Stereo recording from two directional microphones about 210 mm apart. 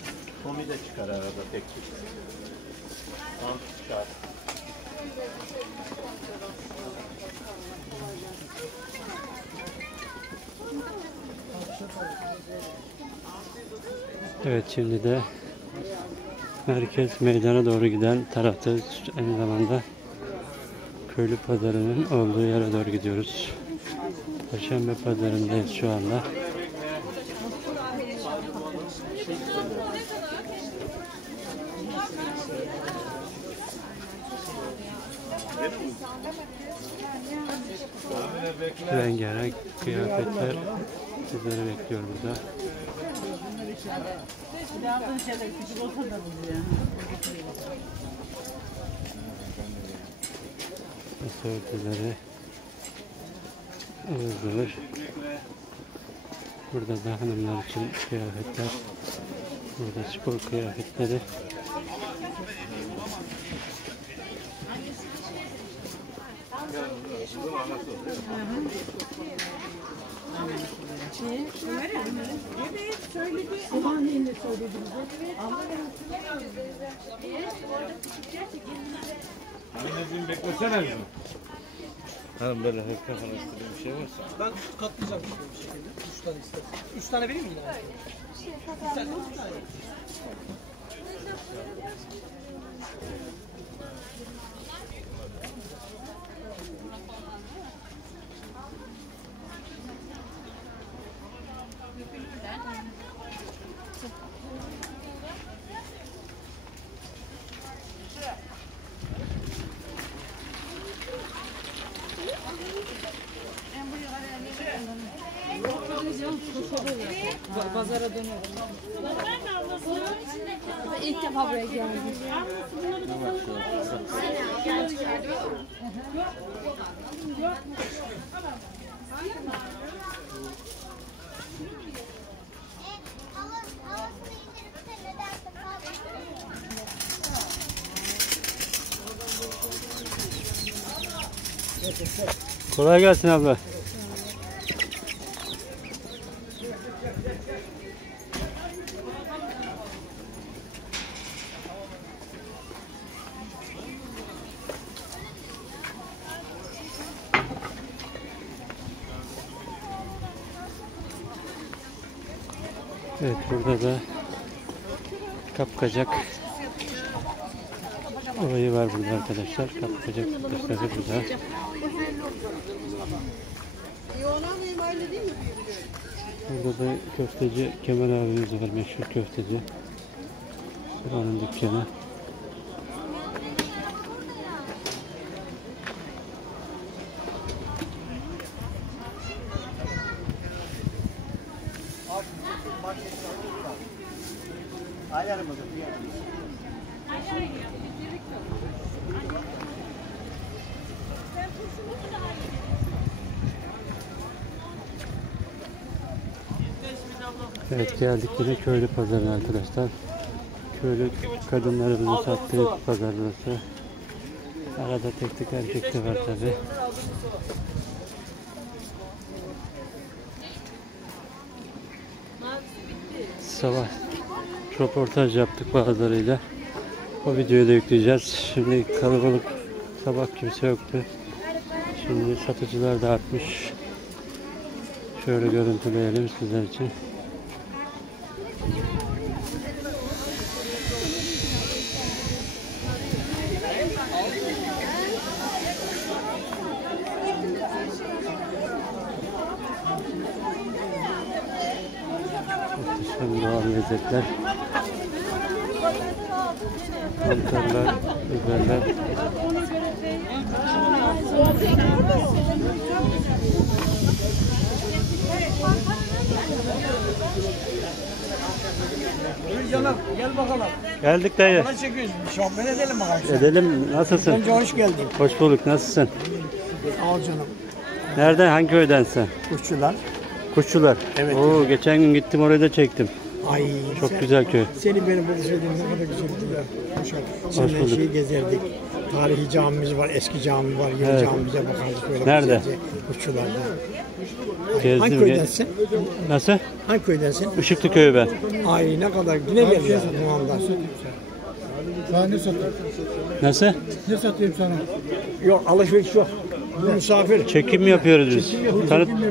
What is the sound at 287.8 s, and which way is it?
Speech, 55° right (ahead or behind).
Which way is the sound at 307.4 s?
Centre (ahead or behind).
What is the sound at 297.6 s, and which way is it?
A man's voice, 5° right (ahead or behind).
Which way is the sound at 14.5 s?
Centre (ahead or behind).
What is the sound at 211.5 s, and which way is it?
Speech, 10° right (ahead or behind).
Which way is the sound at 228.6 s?
10° right (ahead or behind).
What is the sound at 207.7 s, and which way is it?
Speech, 15° right (ahead or behind).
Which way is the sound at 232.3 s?
Centre (ahead or behind).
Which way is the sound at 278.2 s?
Centre (ahead or behind).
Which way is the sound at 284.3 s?
5° left (ahead or behind).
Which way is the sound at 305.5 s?
55° right (ahead or behind).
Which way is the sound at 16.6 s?
10° right (ahead or behind).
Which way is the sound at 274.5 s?
30° right (ahead or behind).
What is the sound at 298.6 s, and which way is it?
Speech, 60° right (ahead or behind).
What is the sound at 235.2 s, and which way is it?
Speech, centre (ahead or behind).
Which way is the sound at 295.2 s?
60° right (ahead or behind).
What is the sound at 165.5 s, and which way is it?
Speech, centre (ahead or behind).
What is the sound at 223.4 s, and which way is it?
Chatter, centre (ahead or behind).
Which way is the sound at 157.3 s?
Centre (ahead or behind).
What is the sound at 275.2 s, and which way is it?
Speech, 5° right (ahead or behind).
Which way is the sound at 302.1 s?
60° right (ahead or behind).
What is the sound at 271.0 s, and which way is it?
Speech, centre (ahead or behind).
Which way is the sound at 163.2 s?
10° left (ahead or behind).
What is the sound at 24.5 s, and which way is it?
Speech, centre (ahead or behind).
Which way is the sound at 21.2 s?
5° right (ahead or behind).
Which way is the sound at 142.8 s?
5° right (ahead or behind).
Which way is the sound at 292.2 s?
5° right (ahead or behind).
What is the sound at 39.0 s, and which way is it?
Speech, 10° left (ahead or behind).